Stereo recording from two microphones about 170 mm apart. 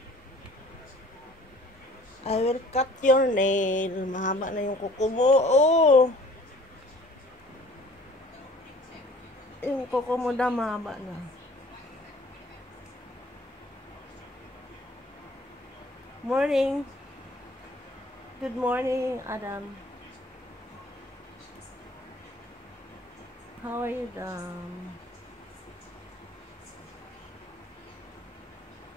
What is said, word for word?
I will cut your nail. Mahaba na yung kuko mo. Oh! Yung kuko mo na mahaba na. Morning. Good morning, Adam. How are you, Adam?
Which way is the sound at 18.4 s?
10° right (ahead or behind).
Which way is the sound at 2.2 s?
40° left (ahead or behind).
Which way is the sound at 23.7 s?
15° right (ahead or behind).